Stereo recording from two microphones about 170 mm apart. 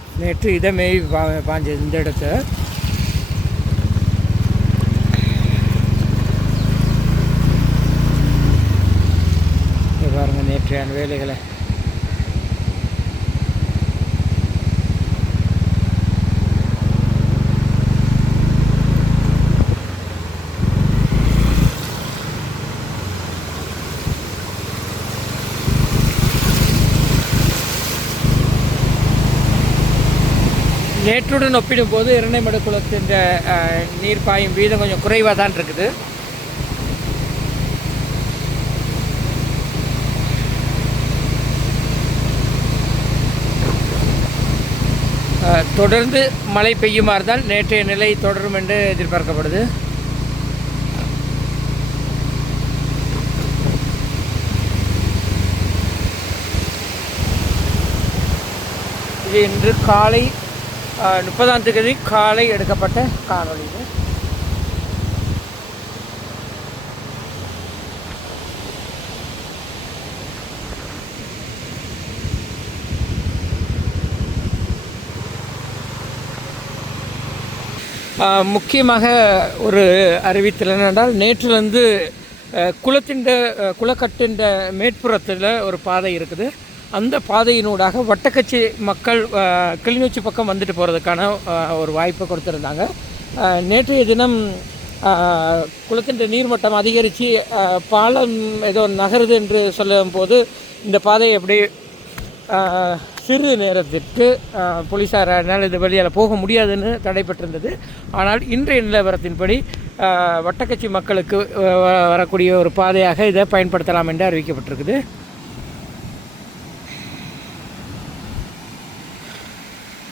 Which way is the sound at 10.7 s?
Centre (ahead or behind).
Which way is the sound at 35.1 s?
Centre (ahead or behind).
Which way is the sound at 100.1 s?
35° left (ahead or behind).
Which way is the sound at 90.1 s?
25° left (ahead or behind).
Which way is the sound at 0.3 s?
Centre (ahead or behind).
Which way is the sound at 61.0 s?
10° left (ahead or behind).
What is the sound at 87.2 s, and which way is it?
Speech, 20° left (ahead or behind).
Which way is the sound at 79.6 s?
5° left (ahead or behind).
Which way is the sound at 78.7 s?
25° left (ahead or behind).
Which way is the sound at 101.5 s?
15° left (ahead or behind).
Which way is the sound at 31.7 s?
20° right (ahead or behind).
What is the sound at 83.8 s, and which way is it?
Speech, 25° left (ahead or behind).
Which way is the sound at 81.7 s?
15° left (ahead or behind).